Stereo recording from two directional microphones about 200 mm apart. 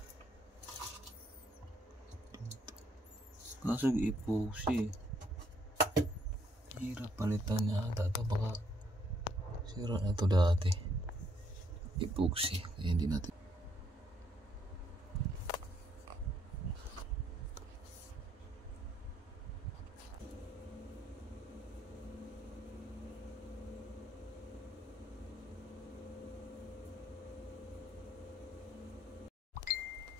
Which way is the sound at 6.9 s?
15° right (ahead or behind).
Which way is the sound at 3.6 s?
10° right (ahead or behind).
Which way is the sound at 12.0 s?
30° right (ahead or behind).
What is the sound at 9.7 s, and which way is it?
Speech, 20° right (ahead or behind).